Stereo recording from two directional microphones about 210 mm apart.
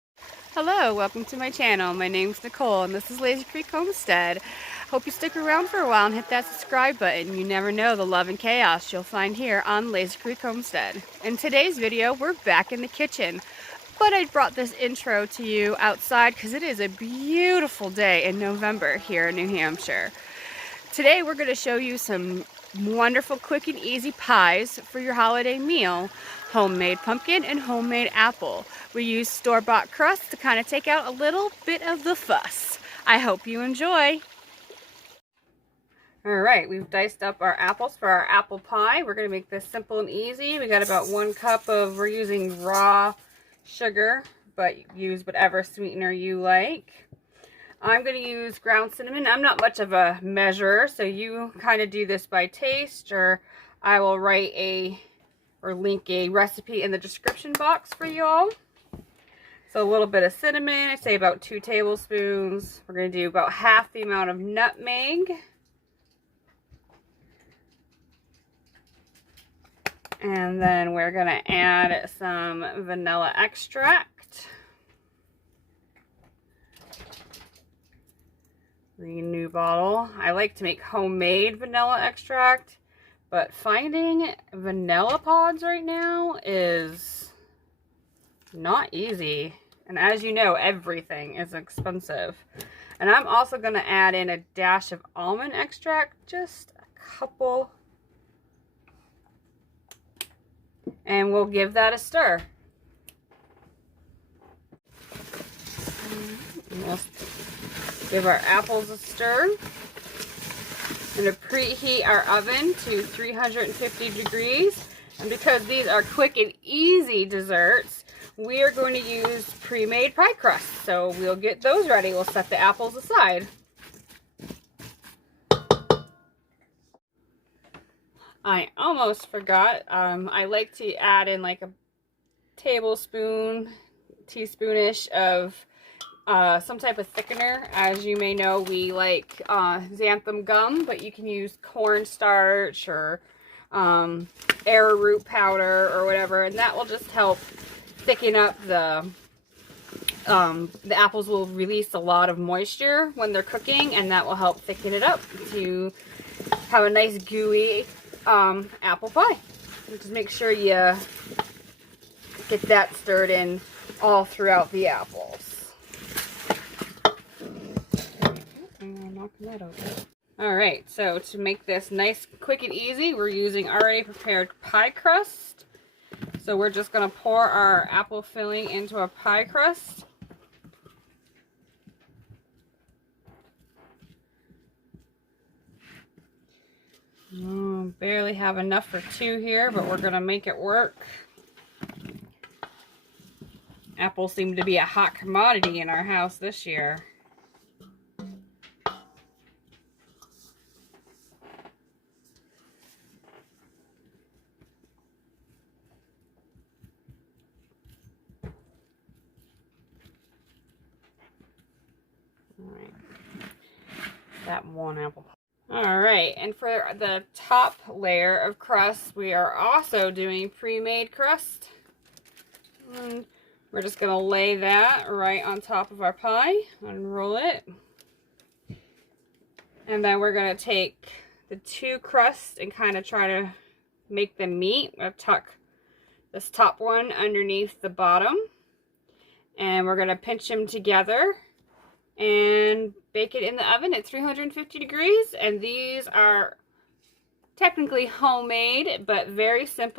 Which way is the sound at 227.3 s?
20° left (ahead or behind).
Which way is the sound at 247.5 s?
25° left (ahead or behind).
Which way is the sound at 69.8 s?
10° left (ahead or behind).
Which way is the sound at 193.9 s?
35° left (ahead or behind).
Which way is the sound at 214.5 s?
25° left (ahead or behind).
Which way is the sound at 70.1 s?
5° right (ahead or behind).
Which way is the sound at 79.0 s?
10° right (ahead or behind).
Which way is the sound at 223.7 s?
25° left (ahead or behind).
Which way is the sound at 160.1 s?
15° left (ahead or behind).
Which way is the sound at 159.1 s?
15° left (ahead or behind).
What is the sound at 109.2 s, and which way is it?
Speech, 20° right (ahead or behind).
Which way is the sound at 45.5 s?
10° right (ahead or behind).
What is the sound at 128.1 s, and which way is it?
Speech, 25° left (ahead or behind).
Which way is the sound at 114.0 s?
25° right (ahead or behind).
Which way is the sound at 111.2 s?
20° right (ahead or behind).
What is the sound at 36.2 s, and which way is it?
Speech, 10° right (ahead or behind).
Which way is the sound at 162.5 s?
15° left (ahead or behind).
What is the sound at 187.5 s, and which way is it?
Speech, 25° left (ahead or behind).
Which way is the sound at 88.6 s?
20° right (ahead or behind).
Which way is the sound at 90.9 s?
10° right (ahead or behind).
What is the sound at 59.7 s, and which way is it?
Speech, 5° right (ahead or behind).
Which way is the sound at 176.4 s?
20° left (ahead or behind).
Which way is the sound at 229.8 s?
25° left (ahead or behind).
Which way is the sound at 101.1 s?
15° right (ahead or behind).